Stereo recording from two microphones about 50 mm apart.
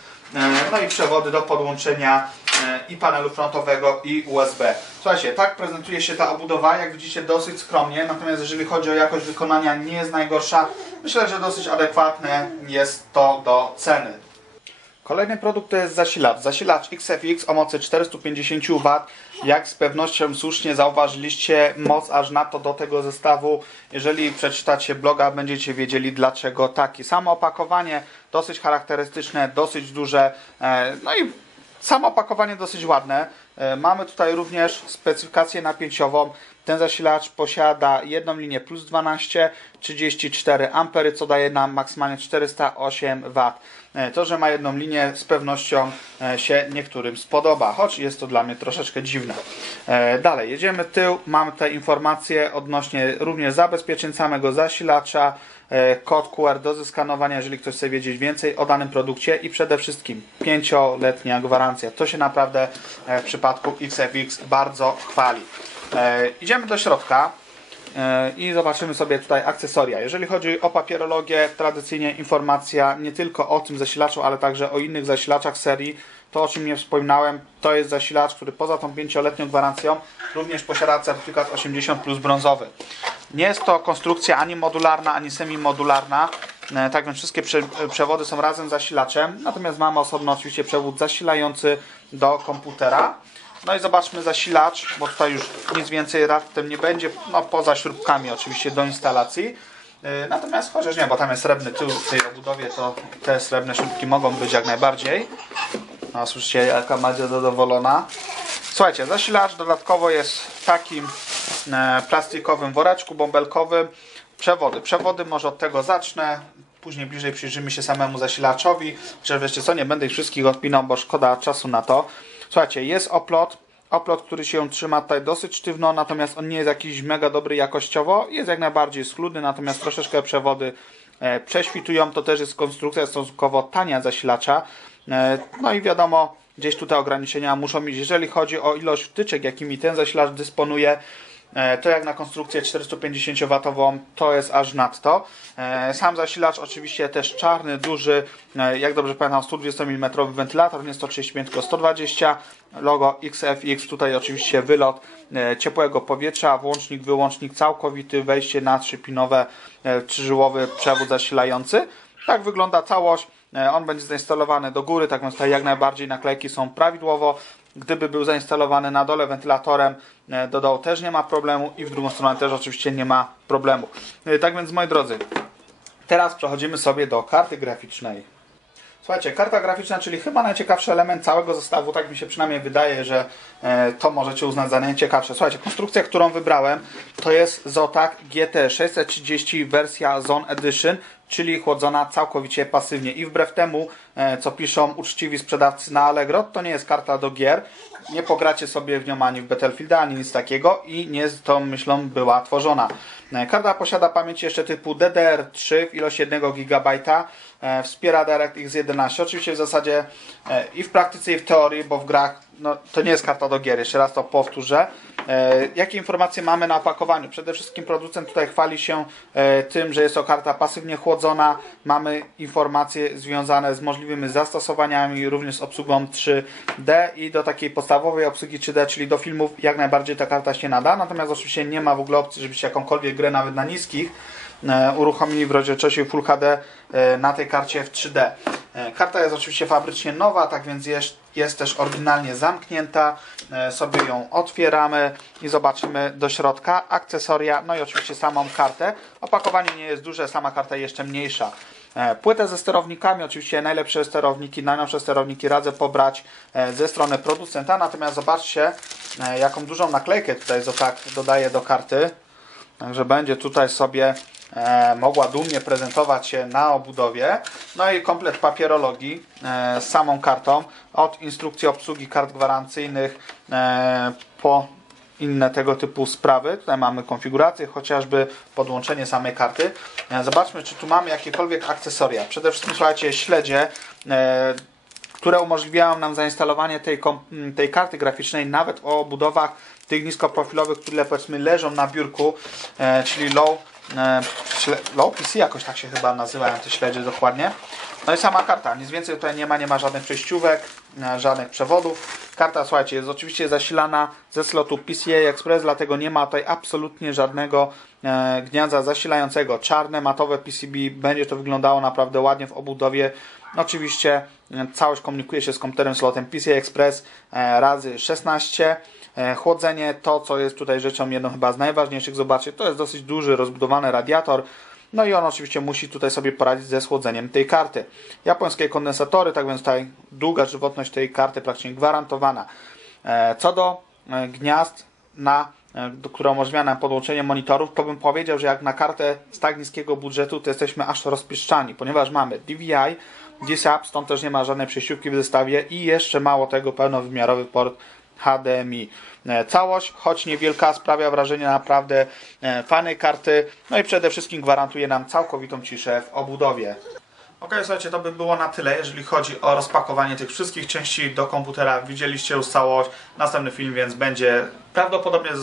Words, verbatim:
No i przewody do podłączenia i panelu frontowego, i U S B. Słuchajcie, tak prezentuje się ta obudowa, jak widzicie dosyć skromnie, natomiast jeżeli chodzi o jakość wykonania, nie jest najgorsza. Myślę, że dosyć adekwatne jest to do ceny. Kolejny produkt to jest zasilacz. Zasilacz X F X o mocy czterysta pięćdziesiąt watów. Jak z pewnością słusznie zauważyliście, moc aż nadto do tego zestawu. Jeżeli przeczytacie bloga, będziecie wiedzieli dlaczego taki. Samo opakowanie dosyć charakterystyczne, dosyć duże, no i samo opakowanie dosyć ładne. Mamy tutaj również specyfikację napięciową. Ten zasilacz posiada jedną linię plus dwanaście, trzydzieści cztery ampery, co daje nam maksymalnie czterysta osiem watów. To, że ma jedną linię, z pewnością się niektórym spodoba, choć jest to dla mnie troszeczkę dziwne. Dalej, jedziemy tył. Mamy tutaj informacje odnośnie również zabezpieczeń samego zasilacza, kod Q R do zeskanowania, jeżeli ktoś chce wiedzieć więcej o danym produkcie, i przede wszystkim pięcioletnia gwarancja. To się naprawdę w przypadku X F X bardzo chwali. Idziemy do środka i zobaczymy sobie tutaj akcesoria. Jeżeli chodzi o papierologię, tradycyjnie informacja nie tylko o tym zasilaczu, ale także o innych zasilaczach serii. To, o czym nie wspominałem, to jest zasilacz, który poza tą pięcioletnią gwarancją również posiada certyfikat osiemdziesiąt plus brązowy. Nie jest to konstrukcja ani modularna, ani semi-modularna. Tak więc wszystkie przewody są razem z zasilaczem. Natomiast mamy osobno oczywiście przewód zasilający do komputera. No i zobaczmy zasilacz, bo tutaj już nic więcej raptem nie będzie, no poza śrubkami oczywiście do instalacji. Natomiast chociaż nie, bo tam jest srebrny tył w tej obudowie, to te srebrne śrubki mogą być jak najbardziej. No słyszycie, jaka Madzia zadowolona. Słuchajcie, zasilacz dodatkowo jest w takim e, plastikowym woreczku bąbelkowym. Przewody. Przewody może od tego zacznę. Później bliżej przyjrzymy się samemu zasilaczowi. Chociaż wiecie co, nie będę ich wszystkich odpinał, bo szkoda czasu na to. Słuchajcie, jest oplot. Oplot, który się trzyma tutaj dosyć sztywno, natomiast on nie jest jakiś mega dobry jakościowo. Jest jak najbardziej schludny, natomiast troszeczkę przewody e, prześwitują. To też jest konstrukcja stosunkowo tania zasilacza. E, no i wiadomo, gdzieś tutaj ograniczenia muszą mieć. Jeżeli chodzi o ilość wtyczek, jakimi ten zasilacz dysponuje, to jak na konstrukcję czterysta pięćdziesiąt watową to jest aż nadto. Sam zasilacz oczywiście też czarny, duży, jak dobrze pamiętam, sto dwadzieścia milimetrów wentylator, nie sto trzydzieści pięć, tylko sto dwadzieścia. Logo X F X, tutaj oczywiście wylot ciepłego powietrza, włącznik, wyłącznik całkowity, wejście na trzypinowe, trzyżyłowy przewód zasilający. Tak wygląda całość. On będzie zainstalowany do góry, tak więc tutaj jak najbardziej naklejki są prawidłowo. Gdyby był zainstalowany na dole wentylatorem do dołu, też nie ma problemu i w drugą stronę też oczywiście nie ma problemu. Tak więc moi drodzy, teraz przechodzimy sobie do karty graficznej. Słuchajcie, karta graficzna, czyli chyba najciekawszy element całego zestawu, tak mi się przynajmniej wydaje, że to możecie uznać za najciekawsze. Słuchajcie, konstrukcja, którą wybrałem, to jest Zotac G T sześćset trzydzieści wersja Zone Edition, czyli chłodzona całkowicie pasywnie. I wbrew temu, co piszą uczciwi sprzedawcy na Allegro, to nie jest karta do gier. Nie pogracie sobie w nią ani w Battlefielda, ani nic takiego i nie z tą myślą była tworzona. Karta posiada pamięć jeszcze typu D D R trzy w ilości jednego gigabajta. Wspiera DirectX jedenaście. Oczywiście w zasadzie i w praktyce, i w teorii, bo w grach no, to nie jest karta do gier. Jeszcze raz to powtórzę. Jakie informacje mamy na opakowaniu? Przede wszystkim producent tutaj chwali się tym, że jest to karta pasywnie chłodzona. Mamy informacje związane z możliwymi zastosowaniami, również z obsługą trzy D i do takiej podstawowej obsługi trzy D, czyli do filmów, jak najbardziej ta karta się nada. Natomiast oczywiście nie ma w ogóle opcji, żebyście jakąkolwiek grę nawet na niskich uruchomili w rozdzielczości Full H D na tej karcie w trzy D. Karta jest oczywiście fabrycznie nowa, tak więc jest, jest też oryginalnie zamknięta. Sobie ją otwieramy i zobaczymy do środka akcesoria, no i oczywiście samą kartę. Opakowanie nie jest duże, sama karta jeszcze mniejsza. Płytę ze sterownikami, oczywiście najlepsze sterowniki, najnowsze sterowniki radzę pobrać ze strony producenta, natomiast zobaczcie, jaką dużą naklejkę tutaj Zotac dodaje do karty. Także będzie tutaj sobie e, mogła dumnie prezentować się na obudowie. No i komplet papierologii e, z samą kartą. Od instrukcji obsługi kart gwarancyjnych e, po inne tego typu sprawy. Tutaj mamy konfigurację, chociażby podłączenie samej karty. E, zobaczmy, czy tu mamy jakiekolwiek akcesoria. Przede wszystkim, słuchajcie, śledzie, e, które umożliwiają nam zainstalowanie tej, tej karty graficznej nawet o obudowach tych niskoprofilowych, które powiedzmy leżą na biurku, e, czyli low, e, low P C, jakoś tak się chyba nazywają te śledzie dokładnie. No i sama karta, nic więcej tutaj nie ma, nie ma żadnych przejściówek, e, żadnych przewodów. Karta, słuchajcie, jest oczywiście zasilana ze slotu P C I Express, dlatego nie ma tutaj absolutnie żadnego e, gniazda zasilającego. Czarne, matowe P C B, będzie to wyglądało naprawdę ładnie w obudowie. Oczywiście całość komunikuje się z komputerem slotem P C I Express e, razy szesnaście. E, chłodzenie, to co jest tutaj rzeczą jedną chyba z najważniejszych, zobaczcie, to jest dosyć duży, rozbudowany radiator. No i on oczywiście musi tutaj sobie poradzić ze schłodzeniem tej karty. Japońskie kondensatory, tak więc tutaj długa żywotność tej karty praktycznie gwarantowana. E, co do e, gniazd, na, e, do, które umożliwia nam podłączenie monitorów, to bym powiedział, że jak na kartę z tak niskiego budżetu, to jesteśmy aż rozpieszczani, ponieważ mamy D V I, D S A P, stąd też nie ma żadnej przejściówki w zestawie i jeszcze mało tego, pełnowymiarowy port H D M I. Całość, choć niewielka, sprawia wrażenie naprawdę fajnej karty, no i przede wszystkim gwarantuje nam całkowitą ciszę w obudowie. Ok, słuchajcie, to by było na tyle, jeżeli chodzi o rozpakowanie tych wszystkich części do komputera. Widzieliście już całość, następny film więc będzie prawdopodobnie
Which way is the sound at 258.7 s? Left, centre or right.
Centre.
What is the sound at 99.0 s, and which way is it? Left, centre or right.
Speech, centre.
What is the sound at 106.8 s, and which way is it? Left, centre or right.
Speech, centre.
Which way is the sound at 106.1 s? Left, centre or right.
Centre.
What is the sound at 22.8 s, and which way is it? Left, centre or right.
Speech, left.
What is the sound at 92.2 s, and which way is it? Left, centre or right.
Speech, left.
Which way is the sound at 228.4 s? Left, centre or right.
Left.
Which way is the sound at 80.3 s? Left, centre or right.
Centre.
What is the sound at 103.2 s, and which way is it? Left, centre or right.
Speech, left.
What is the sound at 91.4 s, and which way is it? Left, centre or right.
Speech, left.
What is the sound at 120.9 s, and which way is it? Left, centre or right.
Speech, left.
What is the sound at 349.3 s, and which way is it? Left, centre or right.
Speech, left.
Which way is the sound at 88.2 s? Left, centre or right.
Centre.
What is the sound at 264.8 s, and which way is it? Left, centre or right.
Speech, centre.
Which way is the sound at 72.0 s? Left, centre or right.
Left.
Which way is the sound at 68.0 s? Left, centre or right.
Left.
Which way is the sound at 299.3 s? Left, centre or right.
Centre.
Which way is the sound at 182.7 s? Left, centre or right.
Left.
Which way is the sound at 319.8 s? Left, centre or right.
Left.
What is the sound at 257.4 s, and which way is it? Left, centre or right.
Speech, left.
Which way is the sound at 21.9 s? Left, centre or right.
Left.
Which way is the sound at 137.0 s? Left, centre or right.
Left.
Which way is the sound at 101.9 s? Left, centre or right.
Centre.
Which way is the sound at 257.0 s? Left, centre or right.
Centre.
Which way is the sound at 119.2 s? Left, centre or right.
Centre.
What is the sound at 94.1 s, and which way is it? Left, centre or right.
Speech, centre.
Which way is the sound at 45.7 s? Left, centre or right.
Left.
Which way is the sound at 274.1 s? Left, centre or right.
Left.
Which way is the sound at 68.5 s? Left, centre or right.
Left.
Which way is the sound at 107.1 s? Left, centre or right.
Left.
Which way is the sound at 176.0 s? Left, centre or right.
Left.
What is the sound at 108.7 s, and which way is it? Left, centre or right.
Speech, centre.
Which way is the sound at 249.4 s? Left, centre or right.
Centre.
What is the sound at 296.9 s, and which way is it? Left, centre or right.
Speech, centre.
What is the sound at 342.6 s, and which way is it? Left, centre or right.
Speech, left.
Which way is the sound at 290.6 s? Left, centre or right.
Centre.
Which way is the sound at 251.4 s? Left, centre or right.
Left.